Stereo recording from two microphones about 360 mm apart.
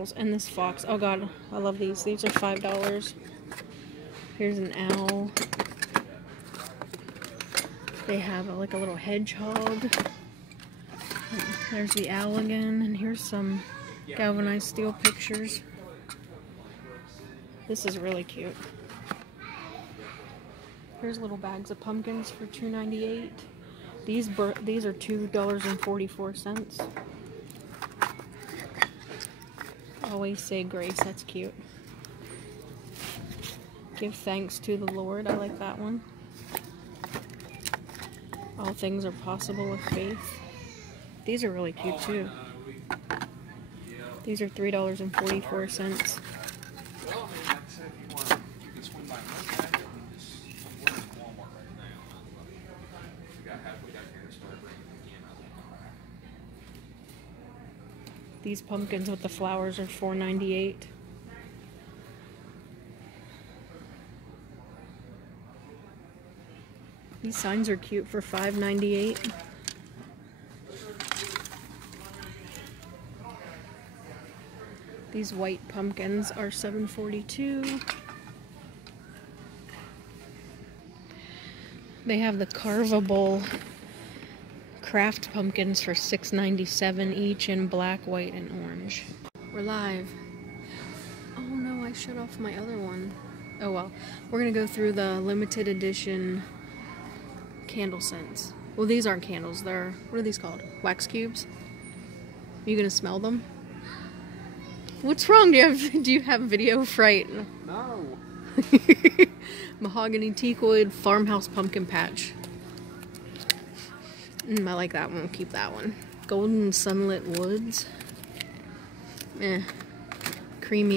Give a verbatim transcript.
And this fox, oh god, I love these. These are five dollars. Here's an owl. They have a, like a little hedgehog. There's the owl again, and here's some galvanized steel pictures. This is really cute. Here's little bags of pumpkins for two ninety-eight. These these are two dollars and forty-four cents. Always say grace, that's cute. Give thanks to the Lord, I like that one. All things are possible with faith. These are really cute too. These are three dollars and forty-four cents. These pumpkins with the flowers are four ninety-eight. These signs are cute for five ninety-eight. These white pumpkins are seven forty-two. They have the carvable craft pumpkins for six ninety-seven each in black, white, and orange. We're live. Oh no, I shut off my other one. Oh well. We're gonna go through the limited edition candle scents. Well, these aren't candles. They're, what are these called? Wax cubes? Are you gonna smell them? What's wrong? Do you have, do you have video fright? No. Mahogany teakwood farmhouse pumpkin patch. Mm, I like that one. We'll keep that one. Golden sunlit woods. Eh. Creamy.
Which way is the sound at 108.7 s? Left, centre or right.
Centre.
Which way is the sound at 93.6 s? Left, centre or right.
Centre.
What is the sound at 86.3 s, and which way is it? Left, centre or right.
Speech, centre.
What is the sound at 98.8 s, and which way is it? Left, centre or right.
Speech, centre.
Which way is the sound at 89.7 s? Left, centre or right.
Centre.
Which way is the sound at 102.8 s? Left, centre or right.
Centre.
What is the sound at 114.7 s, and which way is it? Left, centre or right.
A woman's voice, centre.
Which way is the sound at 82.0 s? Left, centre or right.
Centre.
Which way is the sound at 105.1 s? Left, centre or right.
Centre.